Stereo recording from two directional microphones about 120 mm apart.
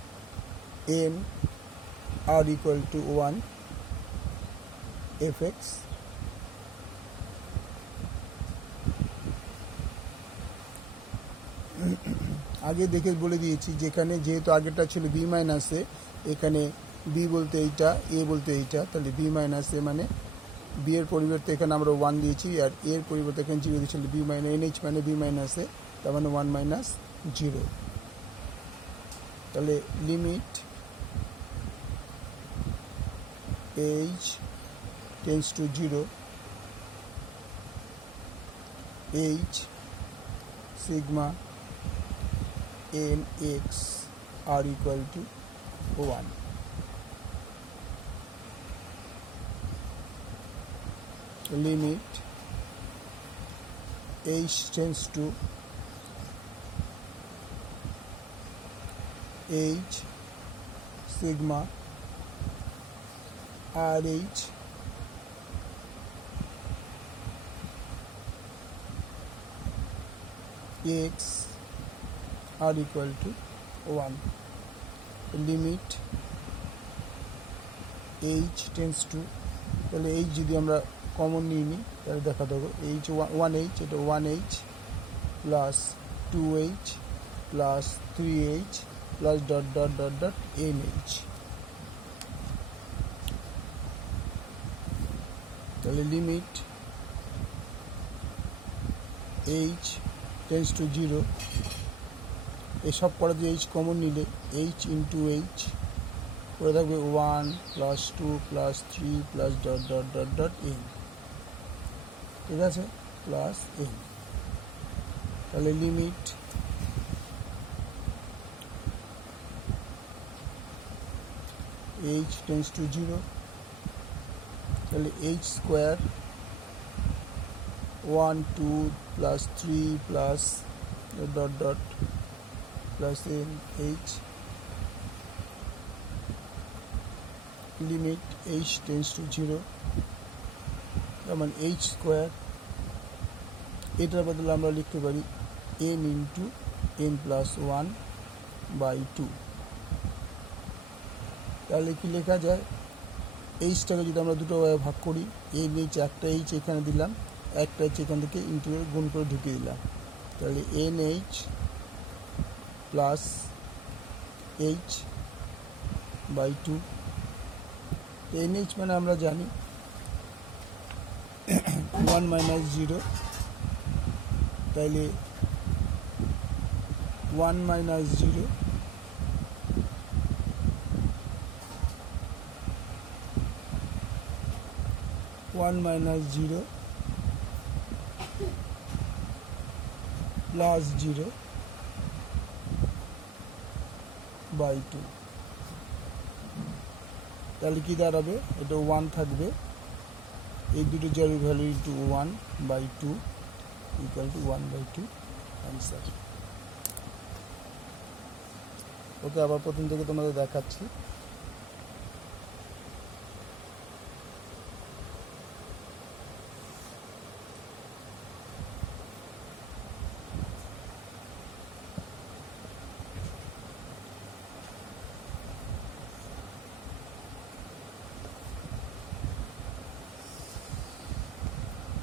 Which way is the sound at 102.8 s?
45° right (ahead or behind).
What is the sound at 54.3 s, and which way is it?
Speech, 40° right (ahead or behind).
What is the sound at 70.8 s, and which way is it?
Speech, 40° right (ahead or behind).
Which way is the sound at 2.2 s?
30° right (ahead or behind).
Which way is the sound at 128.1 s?
40° right (ahead or behind).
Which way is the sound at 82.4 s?
45° right (ahead or behind).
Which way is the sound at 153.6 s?
50° right (ahead or behind).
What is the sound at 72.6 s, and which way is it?
Speech, 40° right (ahead or behind).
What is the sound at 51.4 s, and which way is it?
Speech, 40° right (ahead or behind).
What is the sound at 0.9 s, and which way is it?
Speech, 30° right (ahead or behind).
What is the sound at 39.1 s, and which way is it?
Speech, 35° right (ahead or behind).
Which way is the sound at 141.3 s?
45° right (ahead or behind).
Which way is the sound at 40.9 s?
45° right (ahead or behind).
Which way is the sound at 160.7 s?
50° right (ahead or behind).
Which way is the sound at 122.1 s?
45° right (ahead or behind).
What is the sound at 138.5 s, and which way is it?
Speech, 50° right (ahead or behind).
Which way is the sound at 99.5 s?
50° right (ahead or behind).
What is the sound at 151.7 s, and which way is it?
Speech, 45° right (ahead or behind).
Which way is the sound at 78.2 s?
40° right (ahead or behind).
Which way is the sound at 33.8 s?
40° right (ahead or behind).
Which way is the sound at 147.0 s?
45° right (ahead or behind).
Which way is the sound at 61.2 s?
40° right (ahead or behind).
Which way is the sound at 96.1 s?
45° right (ahead or behind).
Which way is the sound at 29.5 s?
35° right (ahead or behind).